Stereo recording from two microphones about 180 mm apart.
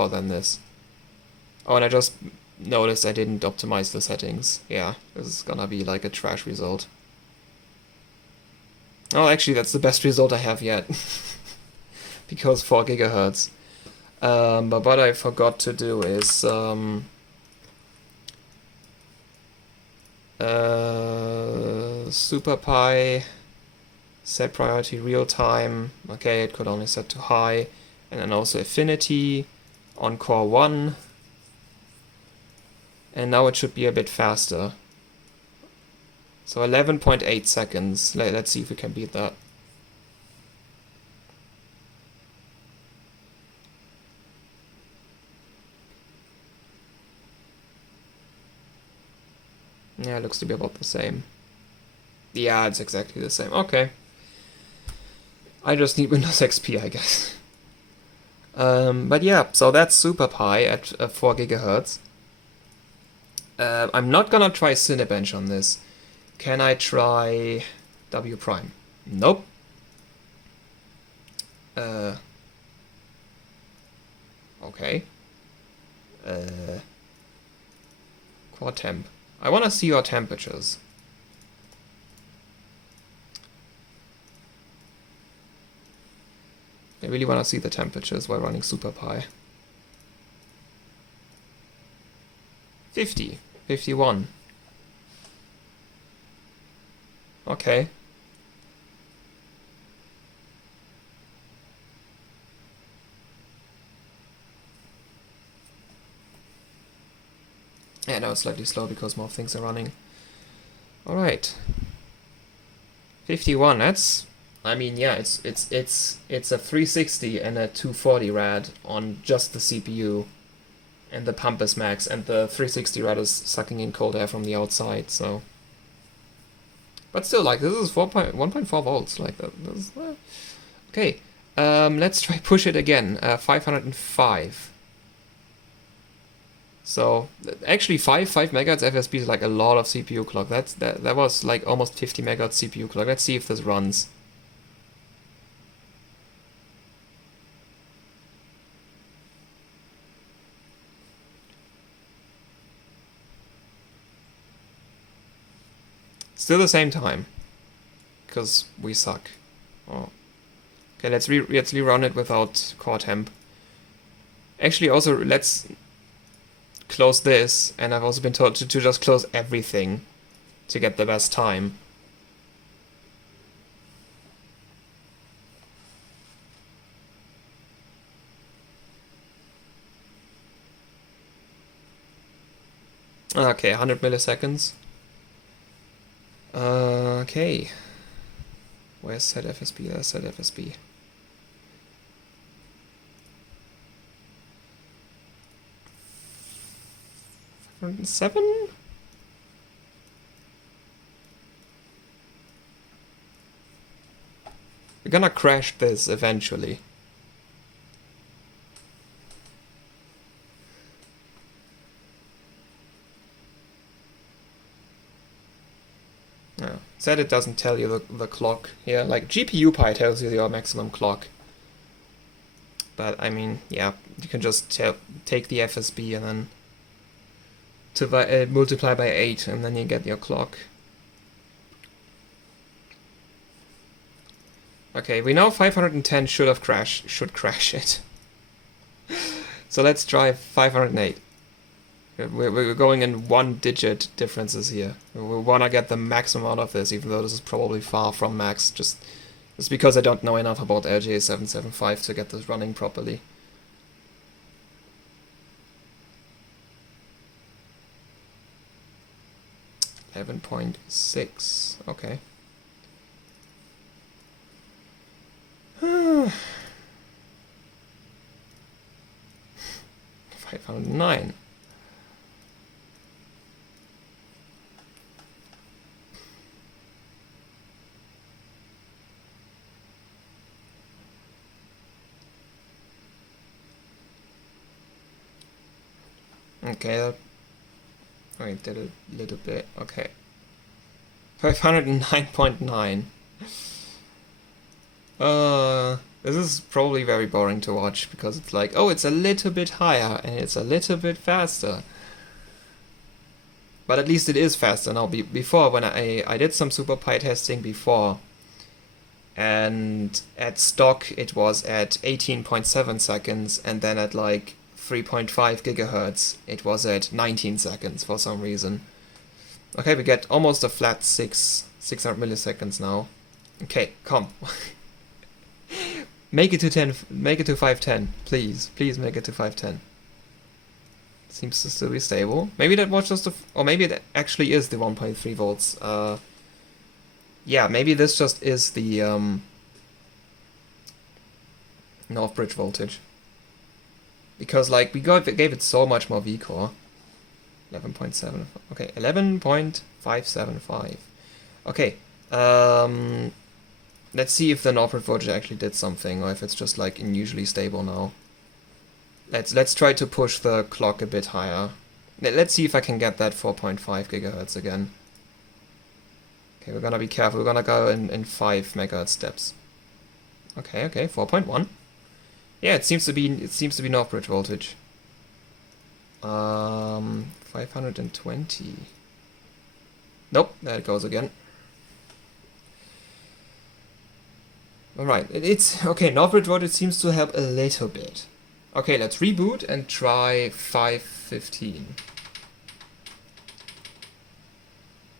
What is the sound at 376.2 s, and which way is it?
Speech, 45° left (ahead or behind).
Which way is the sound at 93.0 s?
40° left (ahead or behind).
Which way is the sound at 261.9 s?
50° left (ahead or behind).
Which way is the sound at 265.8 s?
50° left (ahead or behind).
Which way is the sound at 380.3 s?
45° left (ahead or behind).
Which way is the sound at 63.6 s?
20° left (ahead or behind).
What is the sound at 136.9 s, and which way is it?
Speech, 45° left (ahead or behind).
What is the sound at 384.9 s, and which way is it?
Speech, 40° left (ahead or behind).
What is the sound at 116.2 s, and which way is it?
Speech, 45° left (ahead or behind).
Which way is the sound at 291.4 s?
45° left (ahead or behind).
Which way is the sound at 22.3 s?
40° left (ahead or behind).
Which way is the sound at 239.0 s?
45° left (ahead or behind).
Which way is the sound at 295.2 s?
45° left (ahead or behind).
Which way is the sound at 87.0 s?
40° left (ahead or behind).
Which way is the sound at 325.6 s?
50° left (ahead or behind).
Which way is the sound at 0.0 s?
35° left (ahead or behind).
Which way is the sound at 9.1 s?
45° left (ahead or behind).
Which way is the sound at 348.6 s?
40° left (ahead or behind).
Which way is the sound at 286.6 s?
50° left (ahead or behind).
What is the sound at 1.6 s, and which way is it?
Speech, 40° left (ahead or behind).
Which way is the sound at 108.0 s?
40° left (ahead or behind).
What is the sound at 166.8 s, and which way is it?
Speech, 50° left (ahead or behind).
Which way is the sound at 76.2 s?
45° left (ahead or behind).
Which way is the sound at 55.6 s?
30° left (ahead or behind).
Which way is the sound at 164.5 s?
45° left (ahead or behind).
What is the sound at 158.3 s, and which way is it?
Speech, 45° left (ahead or behind).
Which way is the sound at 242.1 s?
45° left (ahead or behind).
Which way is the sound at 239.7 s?
50° left (ahead or behind).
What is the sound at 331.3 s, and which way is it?
Speech, 50° left (ahead or behind).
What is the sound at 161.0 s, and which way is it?
Speech, 45° left (ahead or behind).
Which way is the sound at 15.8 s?
25° left (ahead or behind).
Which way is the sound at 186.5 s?
50° left (ahead or behind).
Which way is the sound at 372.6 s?
45° left (ahead or behind).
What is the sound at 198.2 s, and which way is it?
Speech, 45° left (ahead or behind).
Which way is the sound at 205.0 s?
45° left (ahead or behind).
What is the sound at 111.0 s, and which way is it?
Speech, 40° left (ahead or behind).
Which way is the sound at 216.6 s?
50° left (ahead or behind).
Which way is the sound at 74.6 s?
45° left (ahead or behind).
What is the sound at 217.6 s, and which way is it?
Speech, 30° left (ahead or behind).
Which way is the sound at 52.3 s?
40° left (ahead or behind).